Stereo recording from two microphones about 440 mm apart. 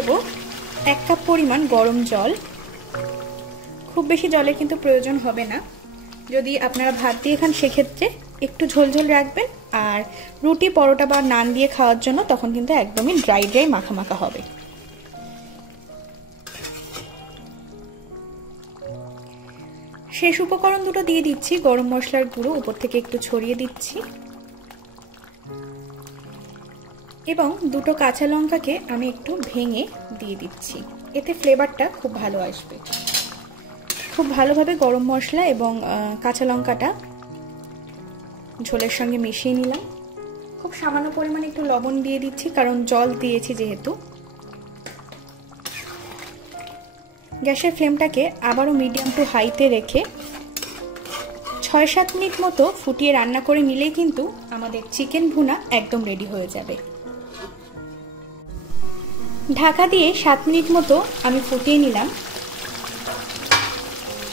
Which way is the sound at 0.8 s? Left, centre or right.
Centre.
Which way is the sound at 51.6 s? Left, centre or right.
Centre.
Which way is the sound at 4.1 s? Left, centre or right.
Centre.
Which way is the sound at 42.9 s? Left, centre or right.
Centre.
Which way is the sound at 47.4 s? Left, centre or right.
Centre.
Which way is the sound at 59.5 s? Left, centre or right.
Centre.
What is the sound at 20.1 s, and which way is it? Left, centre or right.
A woman's voice, centre.